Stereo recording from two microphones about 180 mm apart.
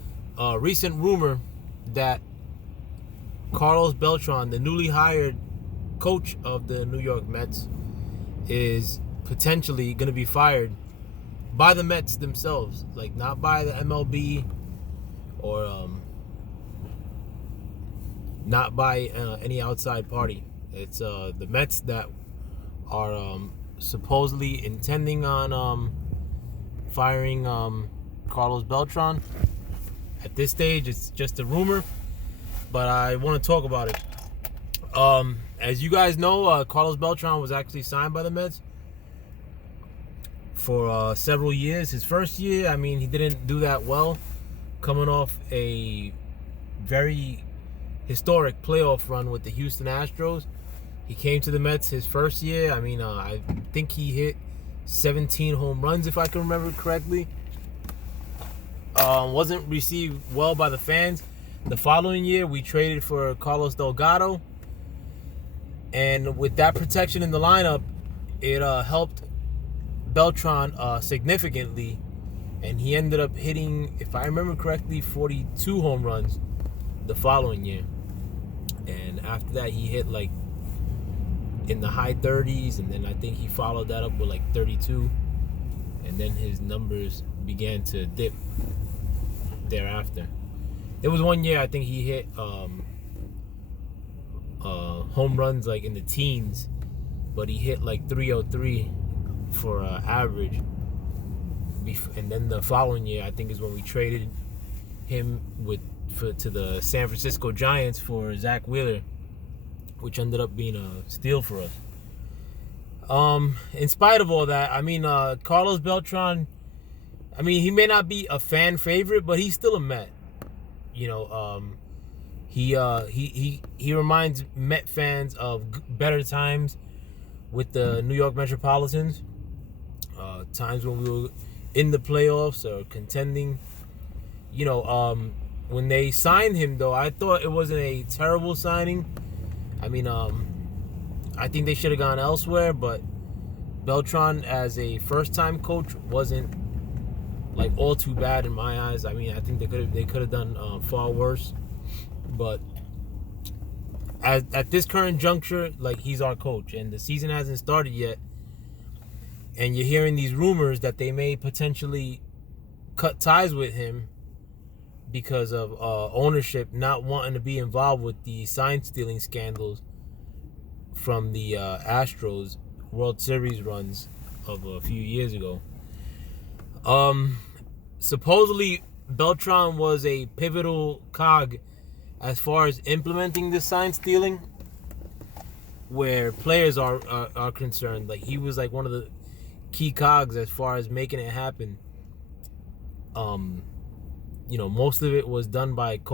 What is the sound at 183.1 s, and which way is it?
Speech, 40° left (ahead or behind).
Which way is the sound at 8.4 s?
60° left (ahead or behind).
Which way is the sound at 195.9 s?
50° left (ahead or behind).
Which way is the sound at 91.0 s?
50° left (ahead or behind).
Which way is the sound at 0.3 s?
55° left (ahead or behind).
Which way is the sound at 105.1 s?
50° left (ahead or behind).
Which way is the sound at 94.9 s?
35° left (ahead or behind).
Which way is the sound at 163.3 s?
35° left (ahead or behind).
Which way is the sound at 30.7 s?
50° left (ahead or behind).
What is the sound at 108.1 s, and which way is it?
Speech, 30° left (ahead or behind).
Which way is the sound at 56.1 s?
45° left (ahead or behind).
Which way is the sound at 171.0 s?
40° left (ahead or behind).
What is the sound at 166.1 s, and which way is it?
Speech, 40° left (ahead or behind).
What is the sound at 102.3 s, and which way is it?
Speech, 35° left (ahead or behind).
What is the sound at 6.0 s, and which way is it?
Speech, 60° left (ahead or behind).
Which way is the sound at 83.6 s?
50° left (ahead or behind).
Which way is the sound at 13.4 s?
60° left (ahead or behind).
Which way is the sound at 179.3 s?
45° left (ahead or behind).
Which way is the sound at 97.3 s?
50° left (ahead or behind).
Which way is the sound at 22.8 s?
55° left (ahead or behind).